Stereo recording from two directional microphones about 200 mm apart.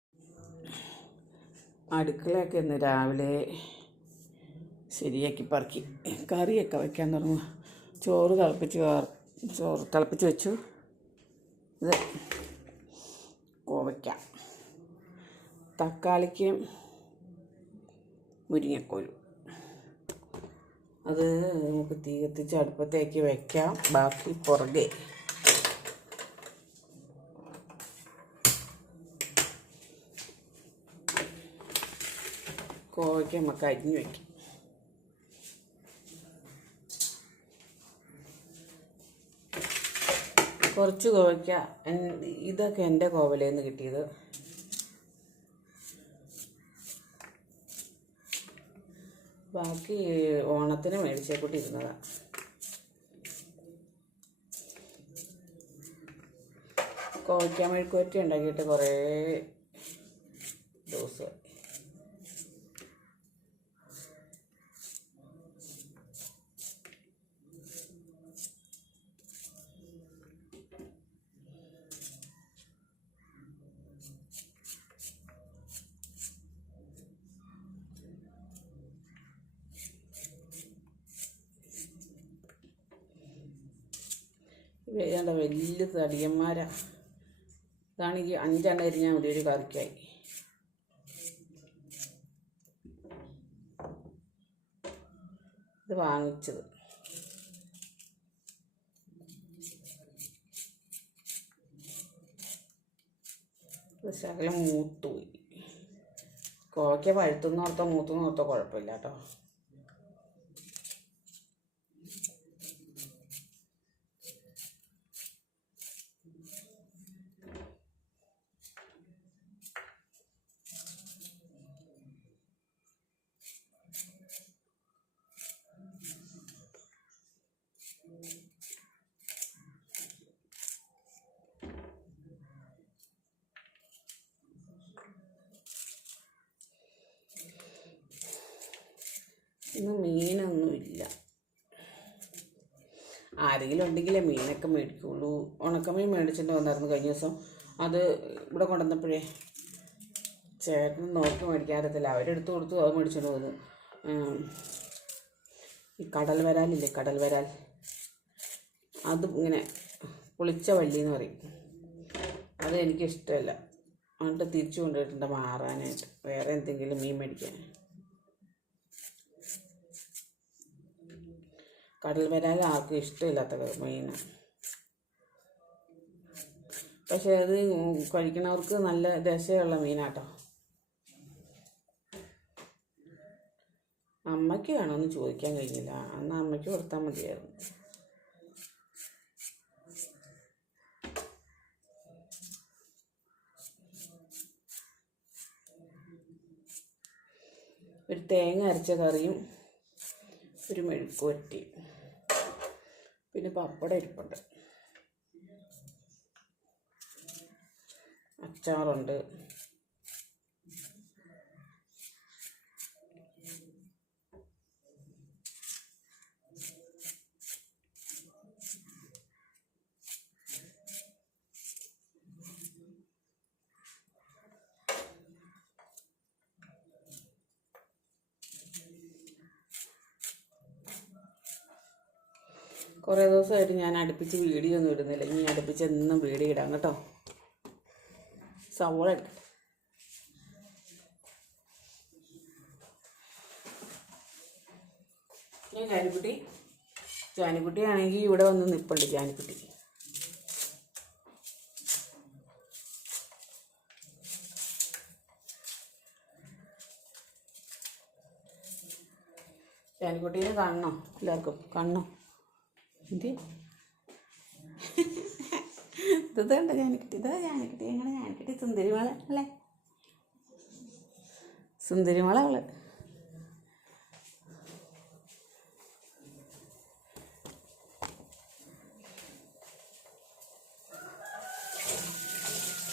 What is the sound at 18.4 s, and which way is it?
Speech, centre (ahead or behind).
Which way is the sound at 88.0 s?
25° right (ahead or behind).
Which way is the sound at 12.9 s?
20° right (ahead or behind).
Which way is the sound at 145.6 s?
25° right (ahead or behind).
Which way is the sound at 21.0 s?
25° right (ahead or behind).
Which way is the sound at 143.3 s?
25° right (ahead or behind).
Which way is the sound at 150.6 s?
30° right (ahead or behind).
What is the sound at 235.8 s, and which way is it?
Speech, 30° right (ahead or behind).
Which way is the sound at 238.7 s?
20° right (ahead or behind).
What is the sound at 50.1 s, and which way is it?
Speech, 25° right (ahead or behind).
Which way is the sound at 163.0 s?
20° right (ahead or behind).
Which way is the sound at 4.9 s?
5° right (ahead or behind).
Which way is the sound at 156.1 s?
25° right (ahead or behind).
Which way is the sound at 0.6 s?
10° left (ahead or behind).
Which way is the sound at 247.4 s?
10° right (ahead or behind).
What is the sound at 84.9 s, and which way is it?
A woman's voice, 25° right (ahead or behind).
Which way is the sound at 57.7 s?
25° right (ahead or behind).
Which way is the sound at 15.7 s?
10° right (ahead or behind).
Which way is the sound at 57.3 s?
20° right (ahead or behind).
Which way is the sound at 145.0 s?
35° right (ahead or behind).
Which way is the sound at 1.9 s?
10° left (ahead or behind).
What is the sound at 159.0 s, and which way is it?
A man's voice, 25° right (ahead or behind).